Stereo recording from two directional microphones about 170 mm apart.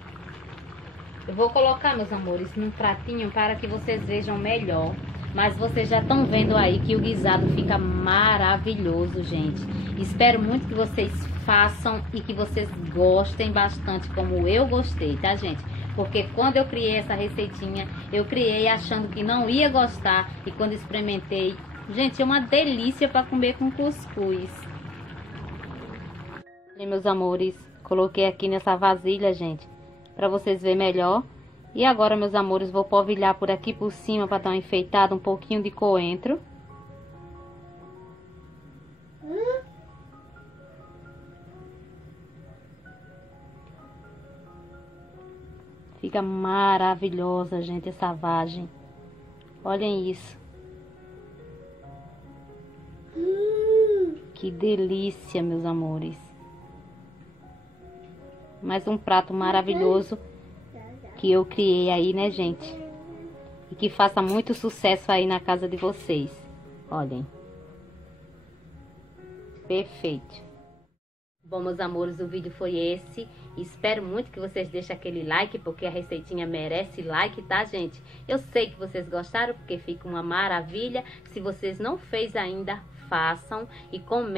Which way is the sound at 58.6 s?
5° left (ahead or behind).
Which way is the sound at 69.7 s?
10° left (ahead or behind).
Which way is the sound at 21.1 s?
45° left (ahead or behind).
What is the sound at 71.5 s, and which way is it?
A woman's voice, 5° left (ahead or behind).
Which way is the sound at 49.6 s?
5° left (ahead or behind).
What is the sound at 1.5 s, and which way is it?
A woman's voice, 50° left (ahead or behind).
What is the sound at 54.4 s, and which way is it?
Speech, 5° left (ahead or behind).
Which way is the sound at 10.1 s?
40° left (ahead or behind).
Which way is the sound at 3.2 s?
55° left (ahead or behind).